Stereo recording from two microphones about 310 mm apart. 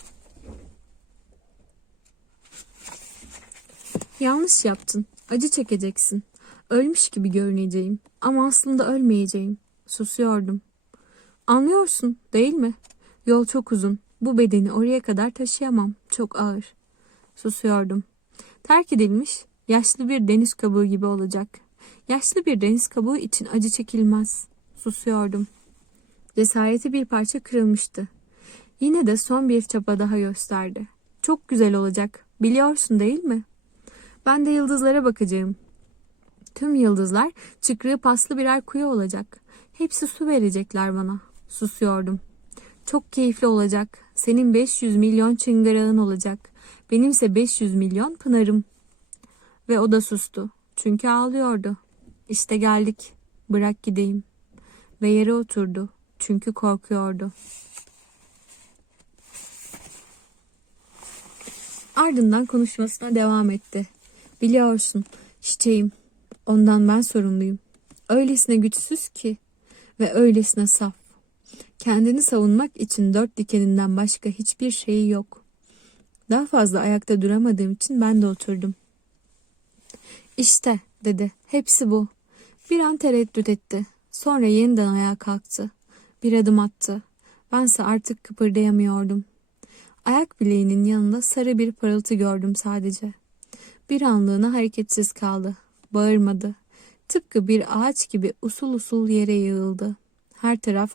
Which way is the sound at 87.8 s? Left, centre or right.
Right.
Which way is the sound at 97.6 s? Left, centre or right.
Right.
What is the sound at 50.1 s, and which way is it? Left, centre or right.
A woman's voice, right.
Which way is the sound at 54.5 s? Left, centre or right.
Right.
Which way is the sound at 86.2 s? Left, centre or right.
Right.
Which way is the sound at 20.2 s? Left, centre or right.
Right.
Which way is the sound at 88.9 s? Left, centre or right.
Right.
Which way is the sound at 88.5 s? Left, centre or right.
Right.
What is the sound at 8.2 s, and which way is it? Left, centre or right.
A woman's voice, right.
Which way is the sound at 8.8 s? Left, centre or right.
Right.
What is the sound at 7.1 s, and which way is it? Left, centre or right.
Speech, right.